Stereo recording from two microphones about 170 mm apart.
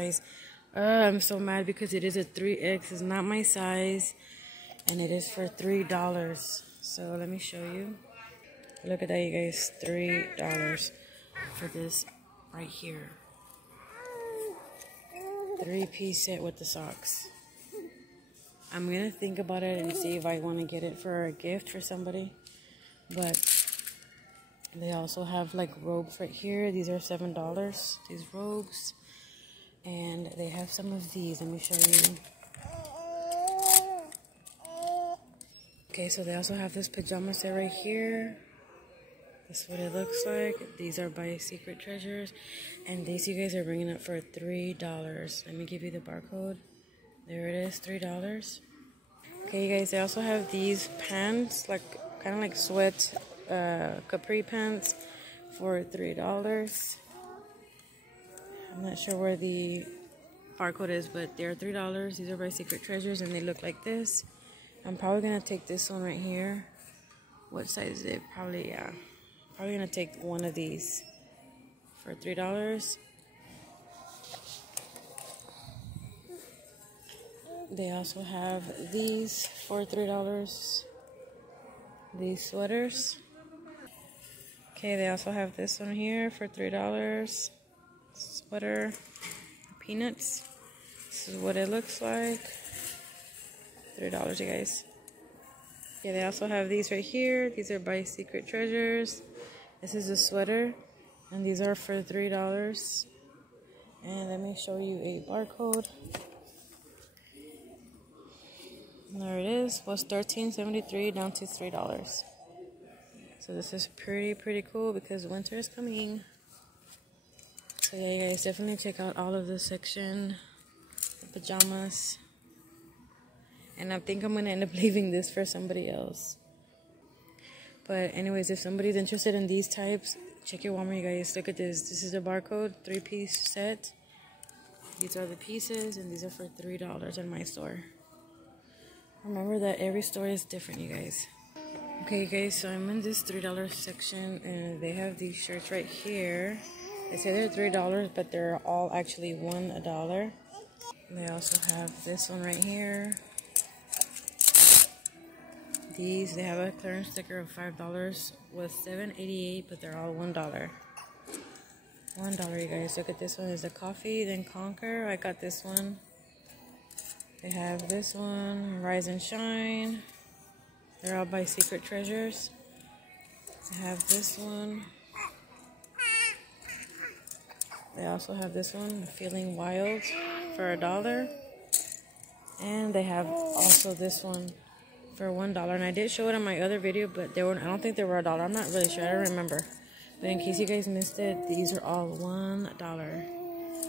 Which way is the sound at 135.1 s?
15° left (ahead or behind).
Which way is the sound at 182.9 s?
10° right (ahead or behind).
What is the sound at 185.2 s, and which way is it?
Speech, 10° right (ahead or behind).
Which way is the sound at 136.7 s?
Centre (ahead or behind).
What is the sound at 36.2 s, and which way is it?
Speech, 15° right (ahead or behind).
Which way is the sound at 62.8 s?
20° right (ahead or behind).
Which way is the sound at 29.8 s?
15° right (ahead or behind).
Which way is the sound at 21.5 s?
10° right (ahead or behind).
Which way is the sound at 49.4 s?
15° right (ahead or behind).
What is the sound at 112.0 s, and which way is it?
A man's voice, 10° left (ahead or behind).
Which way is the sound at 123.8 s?
10° right (ahead or behind).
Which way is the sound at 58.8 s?
20° right (ahead or behind).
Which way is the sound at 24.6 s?
20° right (ahead or behind).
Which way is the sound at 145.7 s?
5° right (ahead or behind).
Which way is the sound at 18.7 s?
10° right (ahead or behind).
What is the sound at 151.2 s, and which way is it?
Speech, 20° right (ahead or behind).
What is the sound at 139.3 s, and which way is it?
Speech, 10° left (ahead or behind).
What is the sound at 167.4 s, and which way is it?
Speech, 15° right (ahead or behind).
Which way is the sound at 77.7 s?
25° right (ahead or behind).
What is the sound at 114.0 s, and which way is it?
A woman's voice, 10° right (ahead or behind).